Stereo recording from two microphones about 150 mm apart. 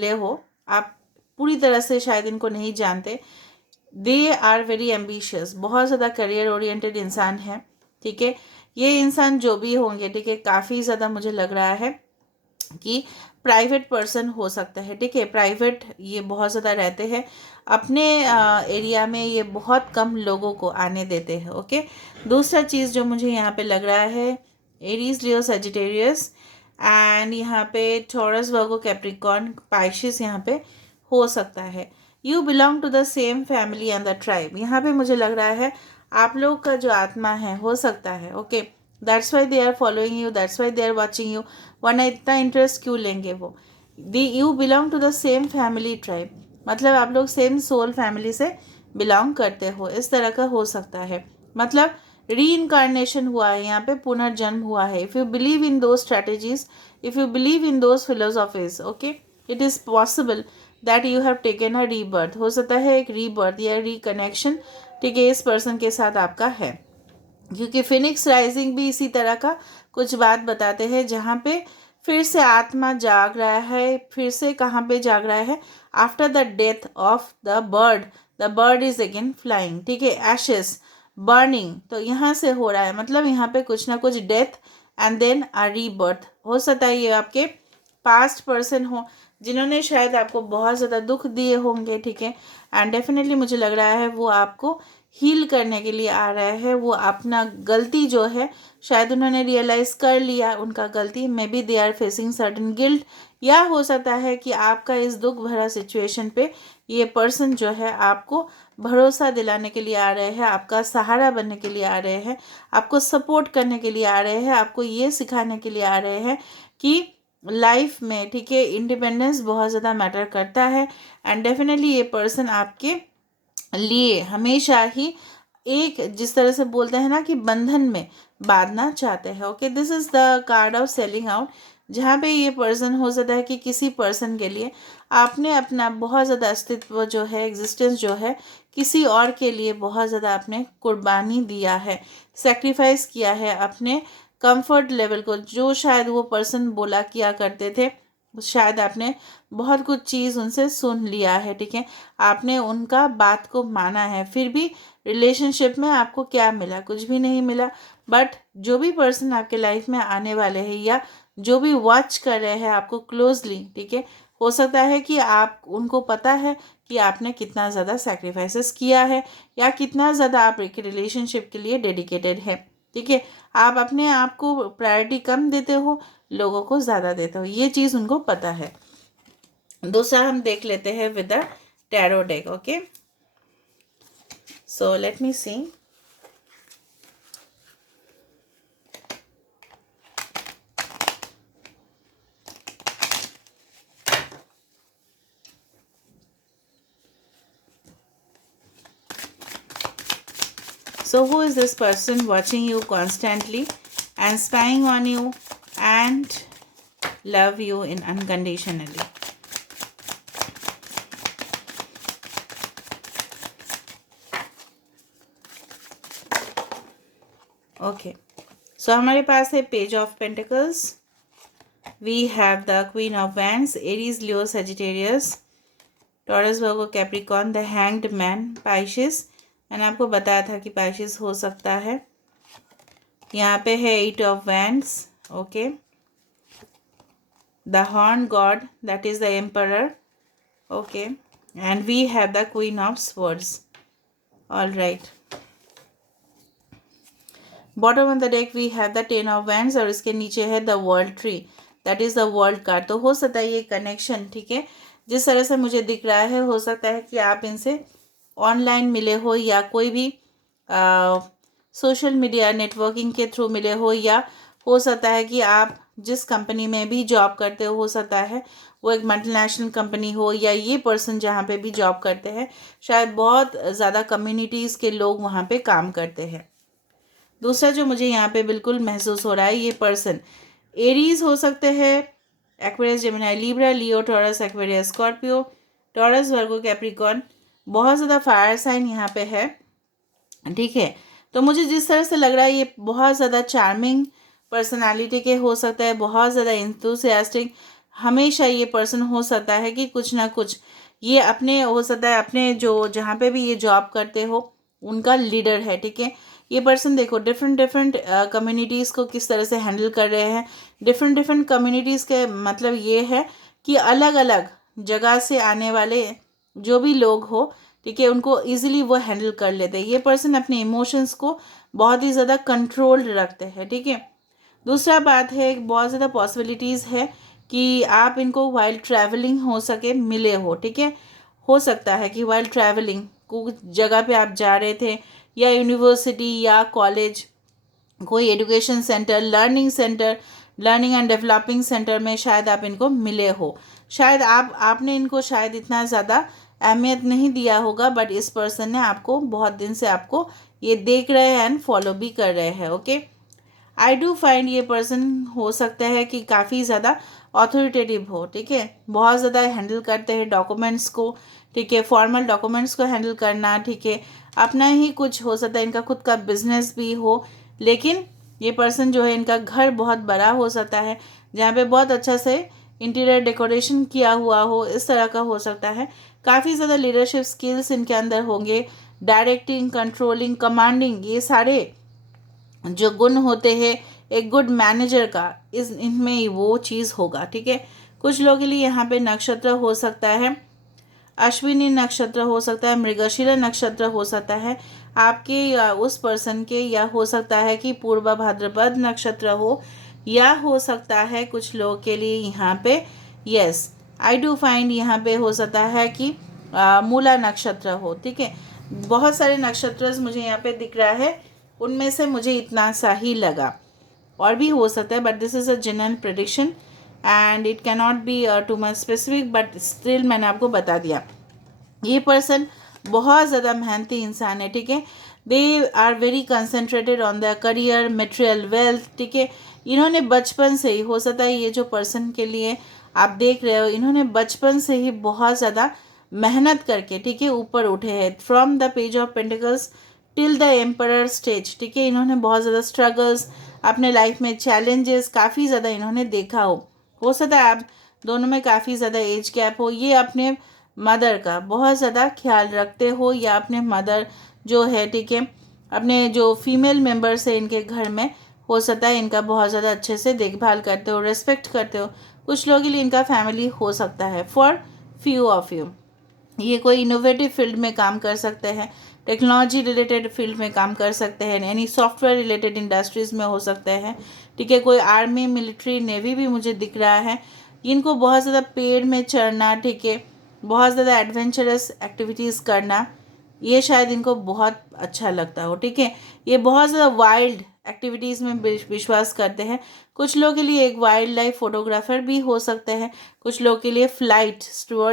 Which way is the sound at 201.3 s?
50° left (ahead or behind).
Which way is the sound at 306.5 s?
35° left (ahead or behind).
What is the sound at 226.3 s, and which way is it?
Speech, 45° left (ahead or behind).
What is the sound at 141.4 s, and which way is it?
A woman's voice, 35° left (ahead or behind).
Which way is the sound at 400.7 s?
45° left (ahead or behind).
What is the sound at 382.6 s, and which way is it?
A woman's voice, 35° left (ahead or behind).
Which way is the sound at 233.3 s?
40° left (ahead or behind).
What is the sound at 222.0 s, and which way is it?
Speech, 45° left (ahead or behind).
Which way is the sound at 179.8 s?
40° left (ahead or behind).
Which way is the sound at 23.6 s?
35° left (ahead or behind).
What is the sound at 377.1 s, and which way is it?
A woman's voice, 30° left (ahead or behind).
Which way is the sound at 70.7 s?
30° left (ahead or behind).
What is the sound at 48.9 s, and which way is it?
A woman's voice, 35° left (ahead or behind).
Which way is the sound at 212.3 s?
20° left (ahead or behind).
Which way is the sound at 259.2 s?
35° left (ahead or behind).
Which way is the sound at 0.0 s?
35° left (ahead or behind).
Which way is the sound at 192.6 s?
20° left (ahead or behind).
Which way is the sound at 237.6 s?
45° left (ahead or behind).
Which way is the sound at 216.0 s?
15° left (ahead or behind).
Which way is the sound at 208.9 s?
15° left (ahead or behind).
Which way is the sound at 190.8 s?
20° left (ahead or behind).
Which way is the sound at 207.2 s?
45° left (ahead or behind).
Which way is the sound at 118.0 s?
35° left (ahead or behind).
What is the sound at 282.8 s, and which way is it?
Speech, 40° left (ahead or behind).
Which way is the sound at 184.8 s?
45° left (ahead or behind).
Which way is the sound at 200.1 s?
25° left (ahead or behind).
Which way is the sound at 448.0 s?
40° left (ahead or behind).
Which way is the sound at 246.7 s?
20° left (ahead or behind).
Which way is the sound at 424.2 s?
35° left (ahead or behind).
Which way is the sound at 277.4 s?
40° left (ahead or behind).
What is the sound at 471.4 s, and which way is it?
Speech, 40° left (ahead or behind).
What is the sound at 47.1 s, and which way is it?
A woman's voice, 30° left (ahead or behind).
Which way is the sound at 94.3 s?
35° left (ahead or behind).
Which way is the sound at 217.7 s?
45° left (ahead or behind).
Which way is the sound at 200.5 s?
15° left (ahead or behind).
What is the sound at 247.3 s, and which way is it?
Speech, 30° left (ahead or behind).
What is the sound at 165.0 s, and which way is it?
Speech, 30° left (ahead or behind).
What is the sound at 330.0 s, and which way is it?
A woman's voice, 40° left (ahead or behind).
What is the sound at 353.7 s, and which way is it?
A woman's voice, 40° left (ahead or behind).